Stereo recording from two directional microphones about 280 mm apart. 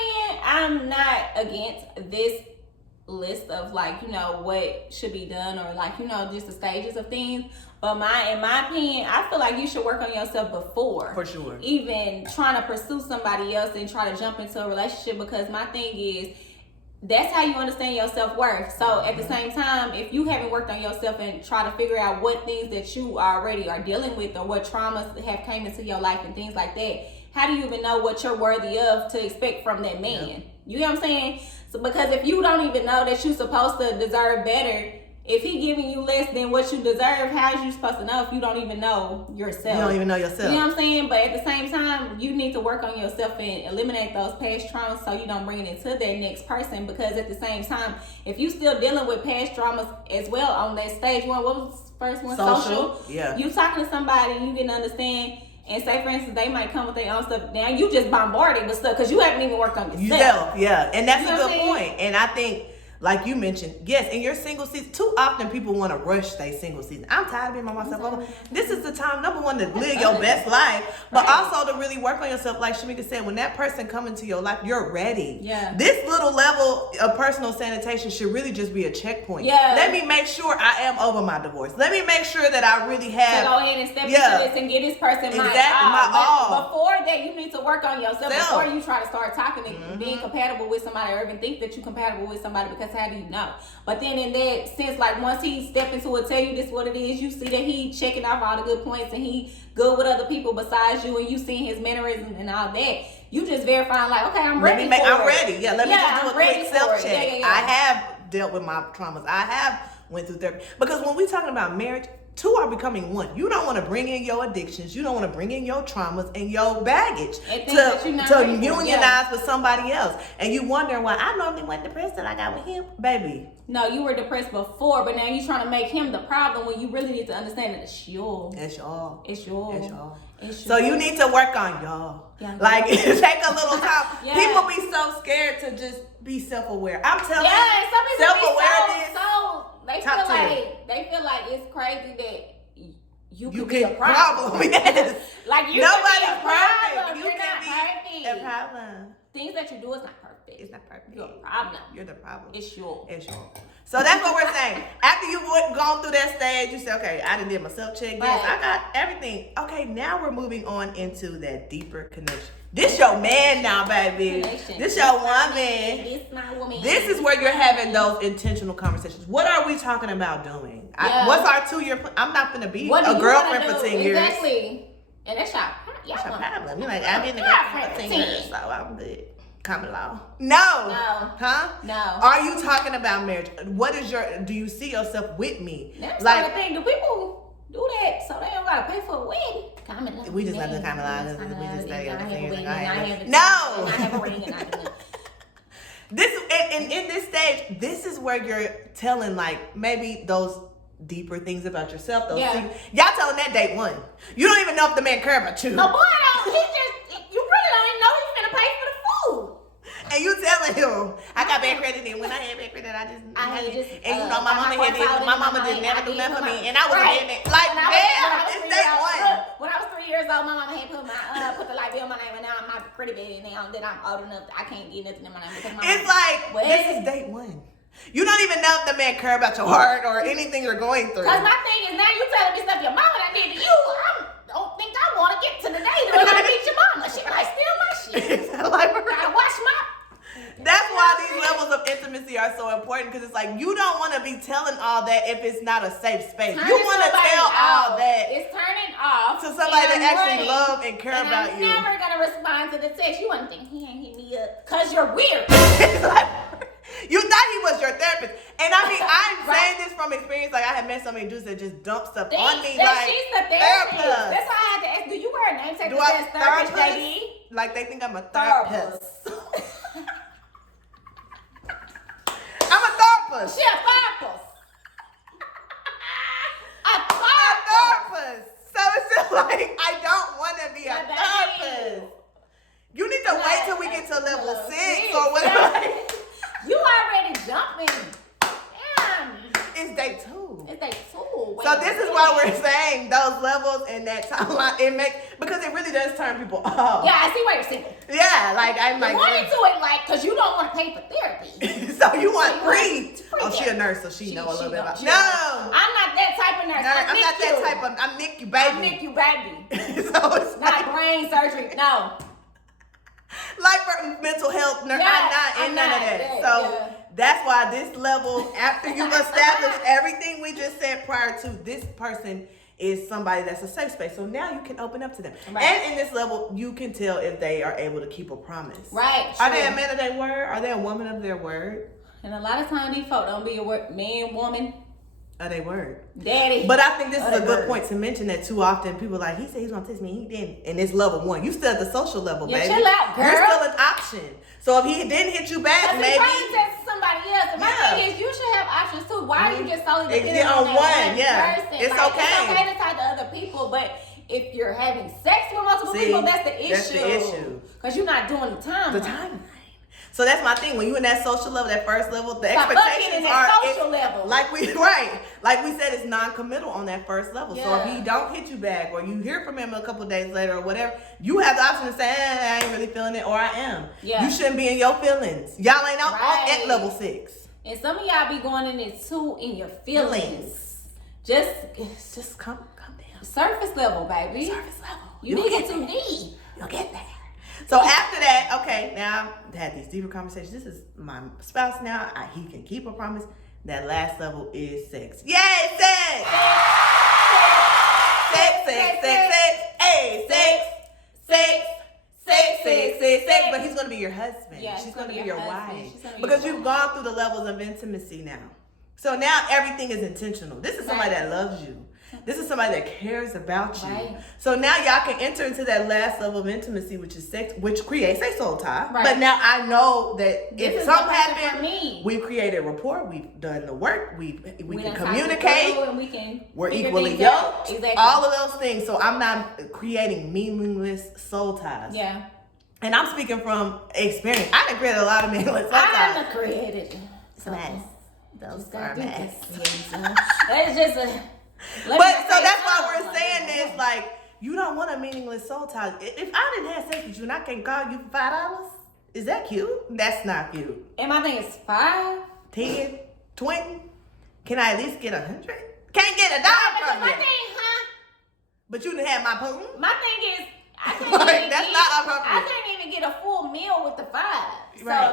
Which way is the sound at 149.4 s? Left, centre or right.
Centre.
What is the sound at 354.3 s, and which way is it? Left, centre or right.
A woman's voice, centre.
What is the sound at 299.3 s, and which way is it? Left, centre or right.
A woman's voice, centre.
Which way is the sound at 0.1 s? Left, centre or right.
Centre.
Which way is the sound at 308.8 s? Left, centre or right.
Centre.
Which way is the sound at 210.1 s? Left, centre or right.
Centre.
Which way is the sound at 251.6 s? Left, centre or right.
Centre.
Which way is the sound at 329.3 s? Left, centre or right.
Centre.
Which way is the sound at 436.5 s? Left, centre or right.
Centre.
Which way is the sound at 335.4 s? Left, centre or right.
Centre.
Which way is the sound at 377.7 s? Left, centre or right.
Centre.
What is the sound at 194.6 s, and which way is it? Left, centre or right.
Speech, centre.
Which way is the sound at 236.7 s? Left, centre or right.
Centre.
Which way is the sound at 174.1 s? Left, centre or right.
Centre.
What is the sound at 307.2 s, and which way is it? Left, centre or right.
Speech, centre.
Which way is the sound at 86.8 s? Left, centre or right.
Centre.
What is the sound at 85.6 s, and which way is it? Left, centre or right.
A man's voice, centre.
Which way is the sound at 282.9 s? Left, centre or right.
Centre.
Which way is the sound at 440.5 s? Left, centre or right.
Centre.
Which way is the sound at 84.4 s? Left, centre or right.
Centre.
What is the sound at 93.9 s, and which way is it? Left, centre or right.
A woman's voice, centre.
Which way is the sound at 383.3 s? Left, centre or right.
Centre.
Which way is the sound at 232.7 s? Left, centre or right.
Centre.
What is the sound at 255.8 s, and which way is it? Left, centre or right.
Chuckle, centre.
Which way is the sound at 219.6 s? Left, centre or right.
Centre.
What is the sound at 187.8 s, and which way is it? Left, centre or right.
A woman's voice, centre.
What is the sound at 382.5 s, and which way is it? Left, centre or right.
A woman's voice, centre.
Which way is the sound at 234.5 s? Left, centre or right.
Centre.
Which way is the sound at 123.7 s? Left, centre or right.
Centre.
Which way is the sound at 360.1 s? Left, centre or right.
Centre.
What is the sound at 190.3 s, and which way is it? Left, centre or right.
Speech, centre.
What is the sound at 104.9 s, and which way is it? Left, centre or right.
A woman's voice, centre.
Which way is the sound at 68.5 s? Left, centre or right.
Centre.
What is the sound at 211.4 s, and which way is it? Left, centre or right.
A man's voice, centre.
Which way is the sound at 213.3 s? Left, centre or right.
Centre.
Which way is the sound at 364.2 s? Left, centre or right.
Centre.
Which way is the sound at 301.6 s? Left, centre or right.
Centre.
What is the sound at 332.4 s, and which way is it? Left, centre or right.
A woman's voice, centre.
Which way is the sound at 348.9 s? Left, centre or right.
Centre.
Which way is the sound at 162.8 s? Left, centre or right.
Centre.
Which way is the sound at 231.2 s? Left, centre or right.
Centre.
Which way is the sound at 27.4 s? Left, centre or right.
Centre.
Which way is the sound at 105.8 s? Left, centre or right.
Centre.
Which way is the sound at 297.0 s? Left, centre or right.
Centre.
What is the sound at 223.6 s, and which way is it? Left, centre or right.
A woman's voice, centre.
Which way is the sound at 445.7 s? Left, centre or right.
Centre.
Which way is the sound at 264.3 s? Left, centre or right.
Centre.